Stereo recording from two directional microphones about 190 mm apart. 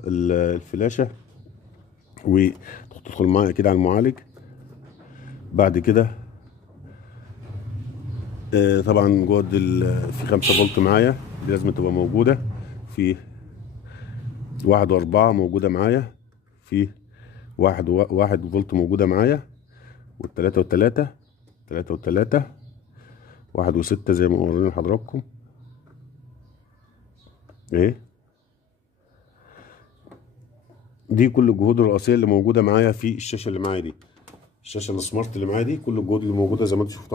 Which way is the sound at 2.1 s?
50° left (ahead or behind).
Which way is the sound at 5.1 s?
45° left (ahead or behind).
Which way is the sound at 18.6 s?
50° left (ahead or behind).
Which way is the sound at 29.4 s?
50° left (ahead or behind).